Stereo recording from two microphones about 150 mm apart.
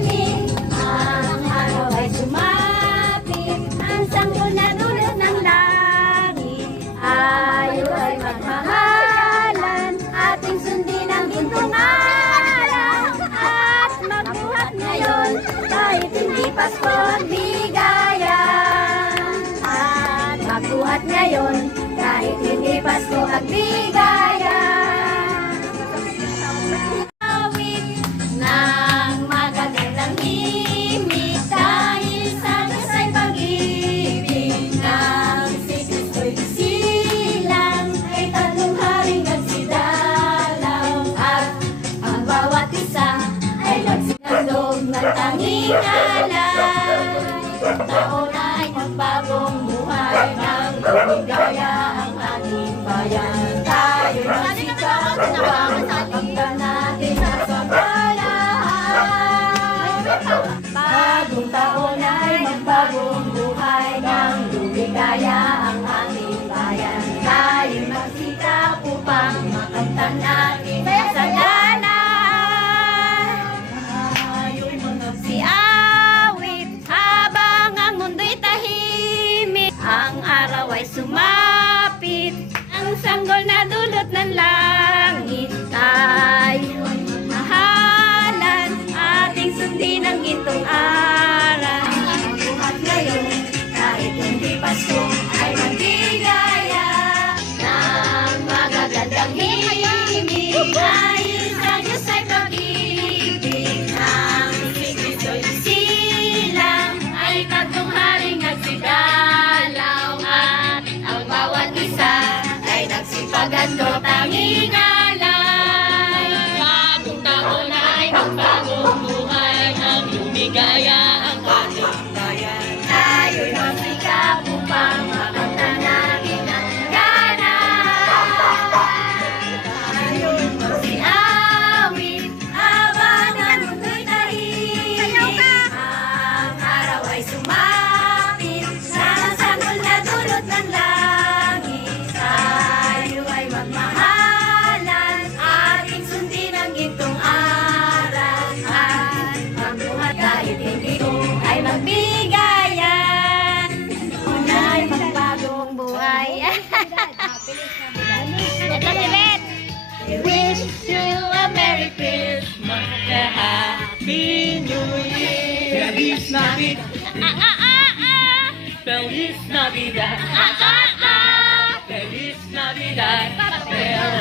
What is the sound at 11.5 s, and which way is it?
Music, 10° right (ahead or behind).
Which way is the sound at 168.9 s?
Centre (ahead or behind).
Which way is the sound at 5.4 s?
90° right.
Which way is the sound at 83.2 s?
35° right (ahead or behind).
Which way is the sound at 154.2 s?
50° left (ahead or behind).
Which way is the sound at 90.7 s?
15° right (ahead or behind).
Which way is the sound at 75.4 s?
30° right (ahead or behind).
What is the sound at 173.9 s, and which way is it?
Music, 15° left (ahead or behind).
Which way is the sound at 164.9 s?
10° left (ahead or behind).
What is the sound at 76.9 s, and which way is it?
Music, 25° right (ahead or behind).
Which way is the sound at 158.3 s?
15° left (ahead or behind).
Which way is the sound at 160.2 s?
30° left (ahead or behind).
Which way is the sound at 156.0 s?
20° right (ahead or behind).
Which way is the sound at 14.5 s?
10° right (ahead or behind).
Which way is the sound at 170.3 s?
10° right (ahead or behind).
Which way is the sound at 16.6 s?
15° right (ahead or behind).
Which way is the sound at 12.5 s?
5° right (ahead or behind).